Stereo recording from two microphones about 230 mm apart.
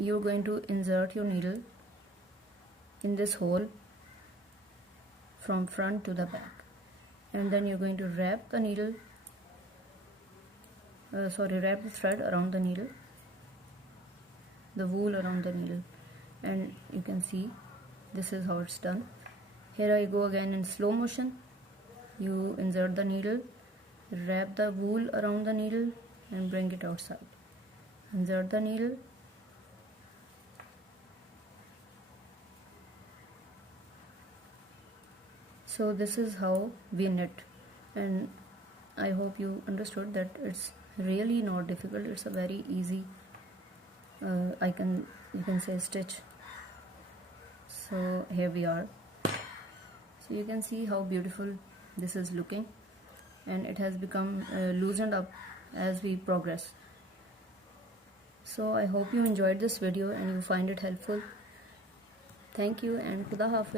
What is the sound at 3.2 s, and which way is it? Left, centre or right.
Speech, right.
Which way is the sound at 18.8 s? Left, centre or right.
Right.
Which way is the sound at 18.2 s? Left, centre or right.
Right.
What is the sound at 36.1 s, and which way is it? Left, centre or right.
Speech, right.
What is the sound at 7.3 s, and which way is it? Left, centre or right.
Speech, right.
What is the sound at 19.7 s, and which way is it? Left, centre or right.
Speech, right.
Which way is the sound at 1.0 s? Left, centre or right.
Right.